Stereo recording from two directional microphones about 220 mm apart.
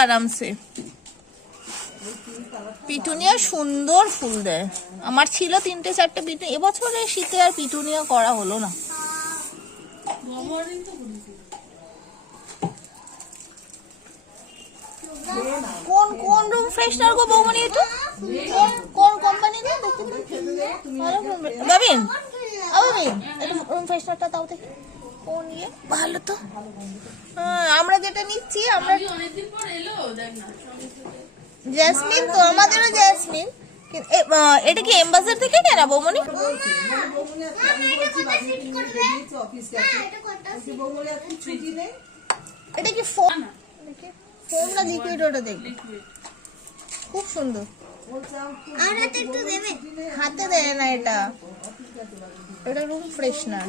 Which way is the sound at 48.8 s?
40° right (ahead or behind).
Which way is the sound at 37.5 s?
40° right (ahead or behind).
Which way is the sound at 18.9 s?
20° right (ahead or behind).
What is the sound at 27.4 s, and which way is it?
A woman's voice, 5° right (ahead or behind).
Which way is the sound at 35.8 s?
Centre (ahead or behind).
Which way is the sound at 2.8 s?
Centre (ahead or behind).